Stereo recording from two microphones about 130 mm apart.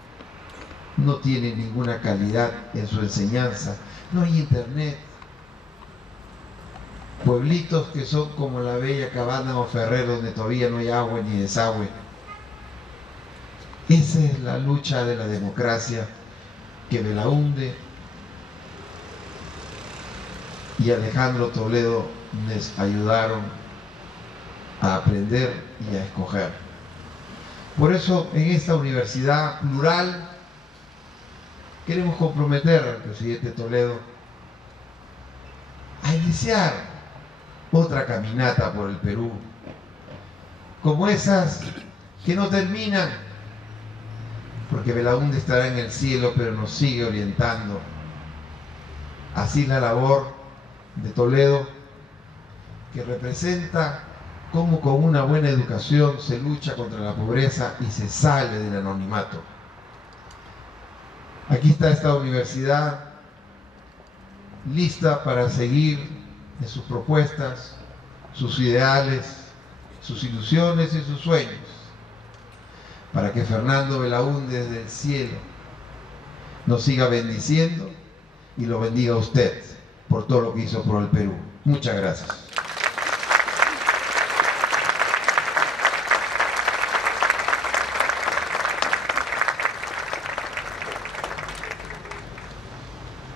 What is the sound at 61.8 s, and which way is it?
Speech, 5° left (ahead or behind).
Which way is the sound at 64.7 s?
5° left (ahead or behind).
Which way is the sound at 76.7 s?
5° left (ahead or behind).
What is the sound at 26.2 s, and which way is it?
Speech, 35° left (ahead or behind).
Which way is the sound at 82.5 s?
5° right (ahead or behind).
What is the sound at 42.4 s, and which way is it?
Speech, centre (ahead or behind).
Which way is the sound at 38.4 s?
Centre (ahead or behind).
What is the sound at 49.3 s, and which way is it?
Speech, centre (ahead or behind).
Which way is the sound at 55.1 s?
5° left (ahead or behind).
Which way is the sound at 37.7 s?
5° left (ahead or behind).